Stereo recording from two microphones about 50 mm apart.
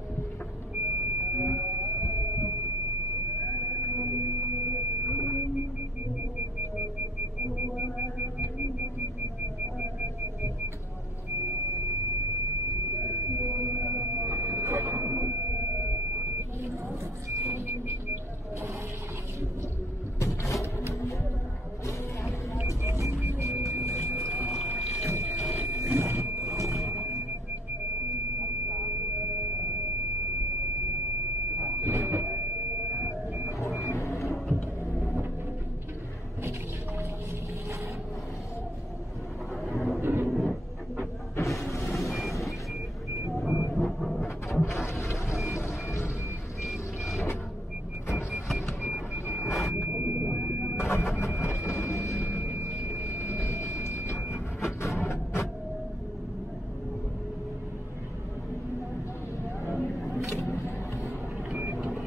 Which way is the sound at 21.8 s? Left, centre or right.
Left.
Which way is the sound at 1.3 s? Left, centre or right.
Right.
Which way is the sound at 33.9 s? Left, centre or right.
Left.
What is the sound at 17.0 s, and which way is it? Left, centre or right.
Vehicle, right.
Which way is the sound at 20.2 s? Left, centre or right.
Left.